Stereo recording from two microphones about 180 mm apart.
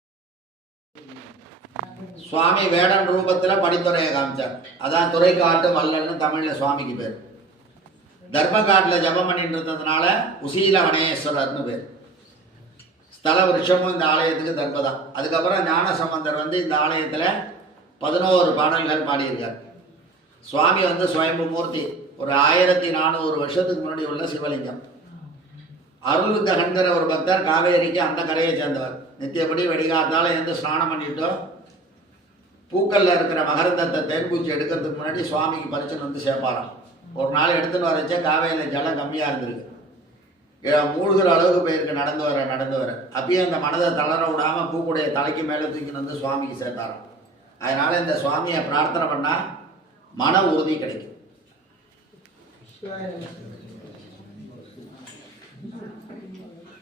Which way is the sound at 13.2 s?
30° left (ahead or behind).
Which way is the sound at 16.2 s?
30° left (ahead or behind).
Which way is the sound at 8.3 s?
30° left (ahead or behind).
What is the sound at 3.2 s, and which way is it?
A man's voice, 30° left (ahead or behind).